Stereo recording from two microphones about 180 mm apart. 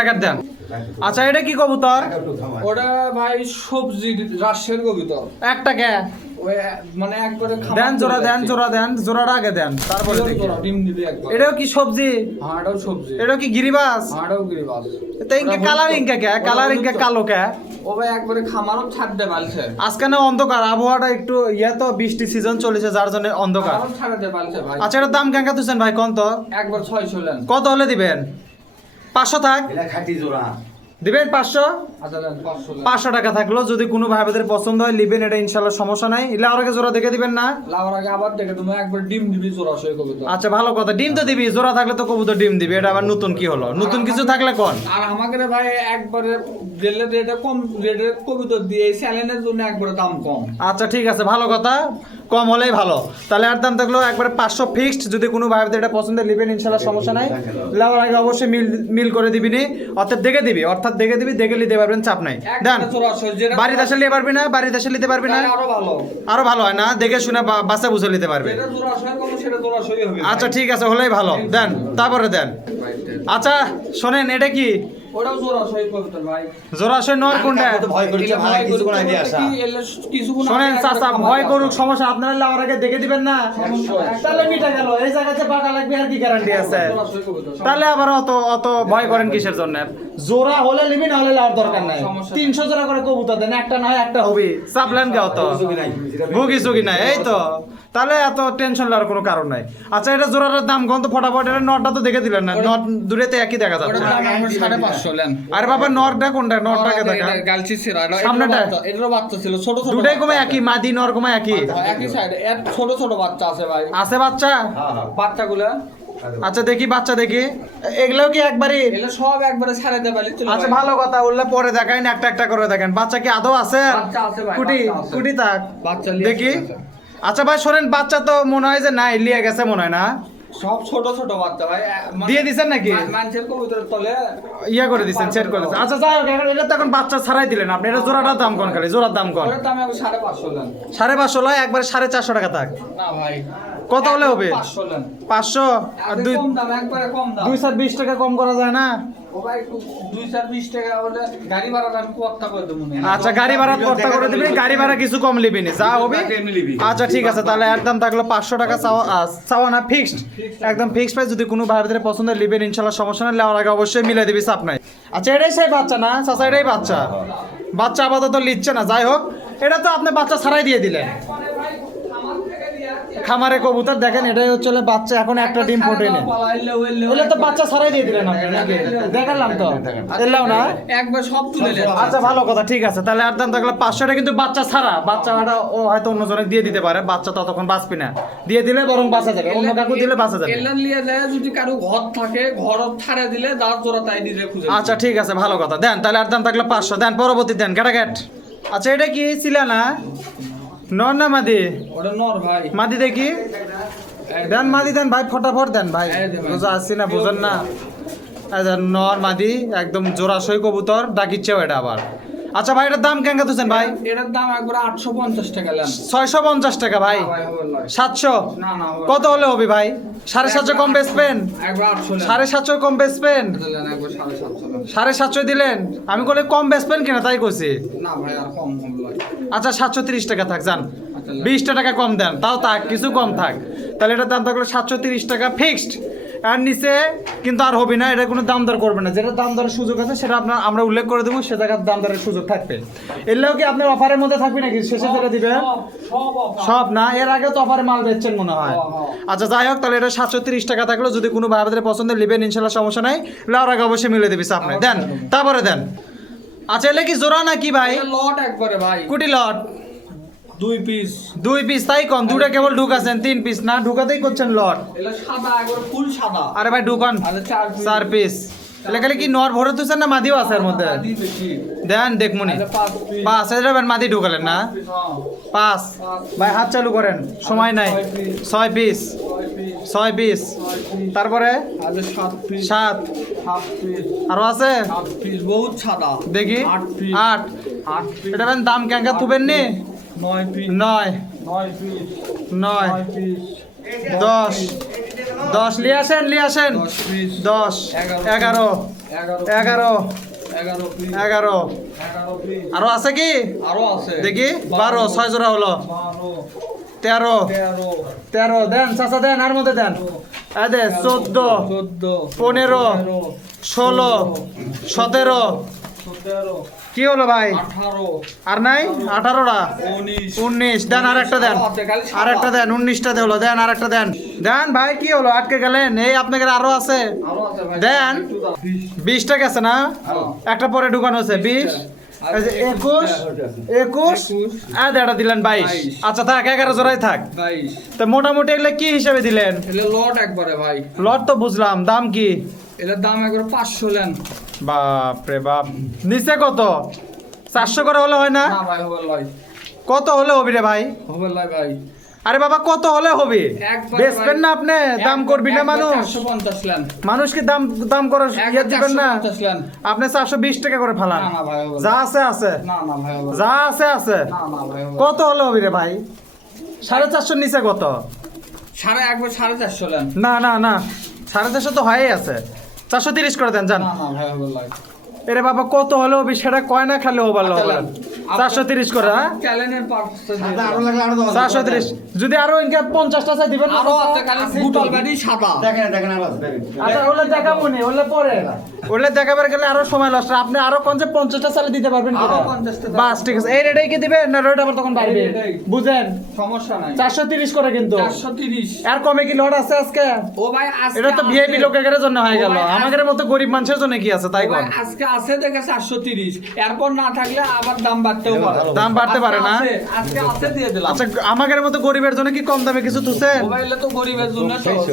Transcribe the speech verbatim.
দেন। আচ্ছা এটা কি কবুতর? ওটা ভাই সবজি রাজশাহীর কবুতর। একটা কে ওই মানে একবারে দেন জোড়া দেন জোড়া দেন জোড়াটা আগে দেন তারপরে দেখি ডিম দিবে একবার। এটাও কি সবজি? হ্যাঁ এটাও সবজি। এটাও কি গিরিবাস? হ্যাঁ এটাও গিরিবাস। তো ইনকে কালারিং কে কে কালারিং কে কালো কে? ও ভাই একবারে খামারও ছাড় দে বালছে। আজকে না অন্ধকার আবহাওয়াটা একটু ইয়া তো বৃষ্টি সিজন চলেছে যার জন্য অন্ধকার। খামারও ছাড় দে বালছে ভাই। আচ্ছা এটার দাম কেন তুছেন ভাই কোন তো? একবার ছয়শো লেন। কত হলে দিবেন? পাঁচশো থাক। এটা খাঁটি জোড়া দিবেন পাঁচশো। পাঁচশো টাকা থাকলো যদি কোনো ভাই বোনদের পছন্দ হয় লিবেন, এটা ইনশাআল্লাহ সমস্যা নাই। লাউর আগে জোড়া দেখে দিবেন না? লাউর আগে আবার দেখে তুমি একবার ডিম দিবি জোড়া সই কবুতর। আচ্ছা ভালো কথা, ডিম তো দিবি, জোড়া থাকলে তো কবুতর ডিম দিবি। এটা আবার নতুন কি হলো? নতুন কিছু থাকলে কোন? আর আমাকে ভাই একবারে দিলে রেটে কম রেটে কবুতর দিয়ে এই চ্যানেলের জন্য একবারে দাম কম। আচ্ছা ঠিক আছে ভালো কথা, কম হলেই ভালো। তাহলে আর দাম থাকলো একবারে পাঁচশো ফিক্সড। যদি কোনো ভাই বোনদের এটা পছন্দ লিবেন ইনশাআল্লাহ সমস্যা নাই। লাউর আগে অবশ্যই মিল মিল করে দিবিনি, অর্থাৎ দেখে দিবি অর্থাৎ দেখে দিবি দেখে নিতে পারবেন, চাপ নাই। ডান। বাড়িতে আসলে নিতে পারবি না? বাড়িতে আসলে নিতে পারবি না? আরো ভালো আরো ভালো হয় না, দেখে শুনে বাসা বুঝে নিতে পারবে। আচ্ছা ঠিক আছে হলেই ভালো। দেন তারপরে দেন। আচ্ছা শোনেন এটা কি? ওটাও জোড়াশয় কবুতর ভাই। জোড়াশয় নর কোনটা? ভয় করছে ভাই, কিছু কোন আইডিয়া আসা কিছু কোন। শুনেন চাচা ভয় করুক সমস্যা, আপনারা লাউর আগে দেখে দিবেন না? তাহলে মিটা গেল। এই জায়গাতে পাকা লাগবে আর কি গ্যারান্টি আছে? তাহলে আবার অত অত ভয় করেন কিসের জন্য? জোড়া হলে নিবি না হলে লাউর দরকার নাই। তিনশো জোড়া করে কবুতর দেন, একটা না হয় একটা হবে। চাপলেন গাও তো ভুগি সুগি নাই। এই তো তাহলে এত টেনশন লাগার কোনো কারণ নাই। আচ্ছা এটা জোড়াটার দাম কত? ফটাফট এটা নটটা তো দেখে দিলেন না? নট দূরেতে একই দেখা যাচ্ছে। সাড়ে পাঁচশো লেন। আরে বাবা নটটা কোনটা? নটটাকে দেখা গালচি ছিরা সামনেটা এটারও বাচ্চা ছিল ছোট ছোট। দুটাই কমে একই মাদি নর কমে একই একই সাইড। এর ছোট ছোট বাচ্চা আছে ভাই। আছে বাচ্চা? হ্যাঁ হ্যাঁ বাচ্চাগুলো। আচ্ছা দেখি বাচ্চা দেখি। এগুলোও কি একবারে? এগুলো সব একবারে ছাড়ে দে বলি। আচ্ছা ভালো কথা, ওগুলা পরে দেখাইন, একটা একটা করে দেখেন। বাচ্চা কি আদৌ আছে? বাচ্চা আছে ভাই। কুটি কুটি থাক বাচ্চা দেখি। আচ্ছা ভাই শোনেন বাচ্চা তো মনে হয় যে নাই লিয়ে গেছে মনে হয় না? সব ছোট ছোট বাচ্চা ভাই। দিয়ে দিবেন নাকি? মানুষের কবুতরের তলে ইয়া করে দিবেন, সেট করে দিবেন। আচ্ছা যাই হোক এটা তো এখন বাচ্চা ছাড়াই দিলেন আপনি। এটা জোড়াটার দাম কোন? খালি জোড়ার দাম কোন? ওটার দাম আমি সাড়ে পাঁচশো লেন। সাড়ে পাঁচশো লয় একবারে সাড়ে চারশো টাকা থাক। না ভাই কত হলে হবে? পাঁচশো লেন। পাঁচশো আর দুই কম দাম একবারে কম দাম। দুই চার বিশ টাকা কম করা যায় না? ও ভাই দুই চার বিশ টাকা হলে গাড়ি ভাড়া আমি কর্তা করে দেব না। আচ্ছা গাড়ি ভাড়া কর্তা করে দিবি, গাড়ি ভাড়া কিছু কম লিবি না, যা হবে এমনি লিবি। আচ্ছা ঠিক আছে তাহলে একদম থাকলো পাঁচশো টাকা চাওয়া চাওয়া না ফিক্সড, একদম ফিক্সড প্রাইস। যদি কোনো ভাইদের পছন্দ লিবেন ইনশাআল্লাহ সমস্যা নাই, লেওয়ার আগে অবশ্যই মিলে দিবি, চাপ নাই। আচ্ছা এটাই সেই বাচ্চা না চাচা? এটাই বাচ্চা। বাচ্চা আপাতত লিচ্ছে না, যাই হোক এটা তো আপনি বাচ্চা ছাড়াই দিয়ে দিলেন। খামারে কবুতর দেখেন এটাই হচ্ছে বাচ্চা, এখন একটা ডিম ফোটেনি। ওগুলো তো বাচ্চা ছাড়াই দিয়ে দিলেন আপনি নাকি? দেখালাম তো এলাও না একবার সব তুলে দেন। আচ্ছা ভালো কথা, ঠিক আছে তাহলে আর দাম থাকলে পাঁচশোটা, কিন্তু বাচ্চা ছাড়া। বাচ্চাটা ও হয়তো অন্য জনে দিয়ে দিতে পারে, বাচ্চা ততক্ষণ বাঁচবি না। দিয়ে দিলে বরং বাঁচা যাবে, অন্য কাকু দিলে বাঁচা যাবে। এলান লিয়ে যায় যদি কারো ঘর থাকে ঘর ছাড়া দিলে দাঁত জোড়া তাই দিলে খুঁজে। আচ্ছা ঠিক আছে ভালো কথা, দেন তাহলে আর দাম থাকলে পাঁচশো দেন। পরবর্তী দেন গেটা গেট। আচ্ছা এটা কি ছিল না? নর না মাদি? ওটা নর ভাই। মাদি দেখি দেন, মাদি দেন ভাই, ফটাফট দেন ভাই। বুঝা আসছি না, বুঝেন না? নর মাদি একদম জোড়াশয় কবুতর ডাকিচ্ছেও এটা আবার। আচ্ছা ভাই এটার দাম কেন দিচ্ছেন ভাই? এটার দাম একবার আটশো পঞ্চাশ টাকা। ছয়শো পঞ্চাশ টাকা ভাই? সাতশো? কত হলে হবে ভাই? সাড়ে সাতশো কম বেচবেন? সাড়ে সাতশো কম বেচবেন? সাড়ে সাতশো দিলেন, আমি বলে কম বেচবেন কিনা তাই করছি। আচ্ছা সাতশো তিরিশ টাকা থাক, যান বিশটা টাকা কম দেন, তাও থাক কিছু কম থাক। তাহলে এটার দাম থাকলো সাতশো তিরিশ টাকা ফিক্সড, আর নিচে কিন্তু আর হবে না, এটা কোনো দাম দর করবে না। যেটা দাম দরের সুযোগ আছে সেটা আপনার আমরা উল্লেখ করে দেবো, সে জায়গার দাম দরের সুযোগ থাকবে। এলেও কি আপনার অফারের মধ্যে থাকবে নাকি শেষে যেটা দিবেন? সব না, এর আগে তো অফারে মাল বেচছেন মনে হয়। আচ্ছা যাই হোক, তাহলে এটা সাতশো তিরিশ টাকা থাকলো, যদি কোনো ভাই আমাদের পছন্দের নেবেন ইনশাল্লাহ সমস্যা নাই, লাউর আগে অবশ্যই মিলে দিবি আপনি দেন, তারপরে দেন। আচ্ছা এলে কি জোড়া নাকি ভাই? লট একবারে ভাই। কুটি লট? দুই পিস। দুই পিস তাই কোন? দুটো কেবল ঢুকাছেন, তিন পিস না ঢুকাতেই করছেন লট? এলা সাদা একবার ফুল সাদা। আরে ভাই ঢুকান চার পিস। এলা খালি কি নর ভরে তুছেন না মাদিও আছে এর মধ্যে? মাদি বেশি দেন দেখমুনি। পাঁচ হাজার মাদি ঢুকালেন না? পাঁচ। ভাই হাত চালু করেন, সময় নাই। ছয় পিস। ছয় পিস। তারপরে সাত। আরো আছে বহুত সাদা দেখি আট। এটা দাম কেঙ্কা তুবেন নি? নয় নয় নয় দশ। দশ লিয়ে আসেন, লিয়ে আসেন। দশ এগারো এগারো এগারো। আরো আছে কি? আরো আছে দেখি। বারো। ছয় জোড়া হলো তেরো। তেরো দেন চাচা দেন, আর মধ্যে দেন। চোদ্দ পনেরো ষোলো সতেরো। কি হলো ভাই? আর নাই? আঠারোটা উনিশ দেন, আর একটা দেন, আর একটা দেন। উনিশটা হলো দেন, আর একটা দেন দেন। ভাই কি হলো আটকে গেলেন? এই আপনাদের আরো আছে দেন। বিশটা গেছে না? একটা পরে ঢুকানো হচ্ছে বিশ একুশ একুশ আর এটা দিলেন বাইশ। আচ্ছা থাক এগারো জোড়াই থাক। তো মোটামুটি এগুলো কি হিসাবে দিলেন? লট একবারে ভাই। লট তো বুঝলাম, দাম কি? এটার দাম একবার পাঁচশো লেন। বাপ রে বাপ, নিচে কত? চারশো করে হলে হয় না? কত হলে হবি রে ভাই? ভাই আরে বাবা কত হলে হবে? বেচবেন না আপনি? দাম করবি না মানুষ? মানুষ কি দাম দাম করে ইয়ে দিবেন না? আপনি চারশো বিশ টাকা করে ফেলান। যা আছে আছে, যা আছে আছে। কত হলে হবে রে ভাই? সাড়ে চারশোর নিচে কত? সাড়ে একবার সাড়ে চারশো না না না, সাড়ে চারশো তো হয়ে আছে। চারশো তিরিশ করে দেন জান। এরে বাবা কত হলো সেটা কয় না, খালি হবার চারশো তিরিশ করে। চারশো তিরিশ যদি আরো পঞ্চাশটা চাই দিবেন। ওগুলো দেখাবার গেলে আরো সময় লস। আপনি আরো পঞ্চাশ পঞ্চাশটা চালে দিতে পারবেন? বাস ঠিক আছে, এই রেটাই কি দিবেন না রেট আবার তখন বাড়বে? বুঝেন সমস্যা নাই। চারশো তিরিশ করে কিন্তু চারশো তিরিশ। আর কমে কি লট আছে আজকে? ও ভাই এটা তো ভিআইপি লোকের জন্য হয়ে গেল, আমাদের মতো গরিব মানুষের জন্য কি আছে তাই কোন? আজকে আছে দেখে চারশো তিরিশ, এরপর না থাকলে আবার দাম বাড়তেও পারে। দাম বাড়তে পারে না? আজকে আছে দিয়ে দিলাম। আচ্ছা আমাদের মতো গরিবের জন্য কি কম দামে কিছু তুছেন? মোবাইলে তো গরিবের জন্য।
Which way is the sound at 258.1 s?
35° left (ahead or behind).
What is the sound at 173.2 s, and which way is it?
Speech, centre (ahead or behind).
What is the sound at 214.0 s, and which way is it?
A man's voice, 40° right (ahead or behind).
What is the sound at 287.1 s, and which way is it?
A man's voice, 5° left (ahead or behind).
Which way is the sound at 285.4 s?
60° left (ahead or behind).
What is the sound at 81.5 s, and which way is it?
A man's voice, 10° right (ahead or behind).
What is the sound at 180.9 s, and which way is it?
A man's voice, 65° left (ahead or behind).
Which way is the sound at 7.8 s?
15° left (ahead or behind).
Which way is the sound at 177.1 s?
25° right (ahead or behind).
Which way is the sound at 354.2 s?
10° right (ahead or behind).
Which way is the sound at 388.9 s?
5° right (ahead or behind).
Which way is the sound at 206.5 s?
15° left (ahead or behind).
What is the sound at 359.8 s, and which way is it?
A man's voice, 5° right (ahead or behind).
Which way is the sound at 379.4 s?
60° left (ahead or behind).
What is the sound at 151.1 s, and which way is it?
Speech, 25° left (ahead or behind).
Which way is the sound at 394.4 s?
20° right (ahead or behind).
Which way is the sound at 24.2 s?
30° right (ahead or behind).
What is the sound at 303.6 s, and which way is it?
Speech, 70° left (ahead or behind).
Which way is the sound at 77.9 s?
40° right (ahead or behind).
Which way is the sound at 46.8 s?
40° right (ahead or behind).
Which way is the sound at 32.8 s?
5° left (ahead or behind).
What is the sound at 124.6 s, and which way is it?
Speech, 15° right (ahead or behind).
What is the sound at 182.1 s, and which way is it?
A man's voice, 20° left (ahead or behind).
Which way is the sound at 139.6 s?
30° right (ahead or behind).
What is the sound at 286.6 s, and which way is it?
Speech, 50° left (ahead or behind).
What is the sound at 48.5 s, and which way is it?
Speech, 40° right (ahead or behind).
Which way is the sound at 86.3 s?
15° right (ahead or behind).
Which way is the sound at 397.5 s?
25° right (ahead or behind).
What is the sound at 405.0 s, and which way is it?
A woman's voice, 50° right (ahead or behind).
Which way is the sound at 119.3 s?
40° right (ahead or behind).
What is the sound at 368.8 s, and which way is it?
Speech, 50° left (ahead or behind).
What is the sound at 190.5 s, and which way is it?
Speech, 55° right (ahead or behind).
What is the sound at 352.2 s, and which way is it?
A man's voice, 5° right (ahead or behind).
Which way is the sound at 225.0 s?
Centre (ahead or behind).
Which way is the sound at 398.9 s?
15° right (ahead or behind).